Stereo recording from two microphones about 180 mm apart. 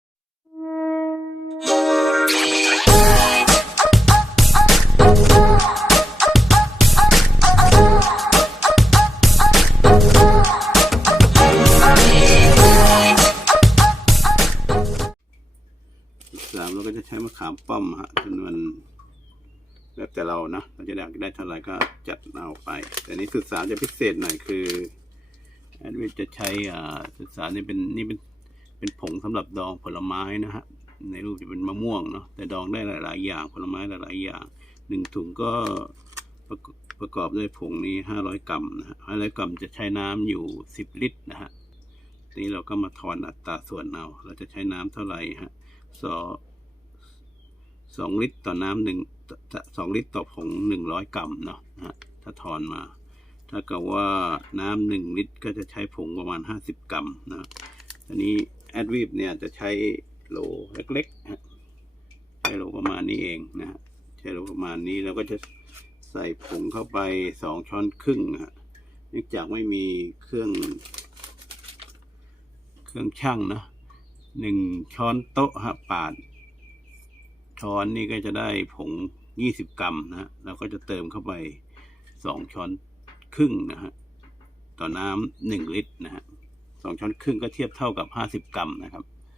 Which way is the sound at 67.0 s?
5° right (ahead or behind).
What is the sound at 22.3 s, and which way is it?
Speech, 5° right (ahead or behind).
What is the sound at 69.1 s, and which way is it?
Speech, 15° right (ahead or behind).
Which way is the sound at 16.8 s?
15° right (ahead or behind).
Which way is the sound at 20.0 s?
Centre (ahead or behind).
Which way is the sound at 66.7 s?
5° right (ahead or behind).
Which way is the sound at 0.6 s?
5° left (ahead or behind).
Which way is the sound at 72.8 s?
Centre (ahead or behind).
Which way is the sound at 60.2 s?
10° left (ahead or behind).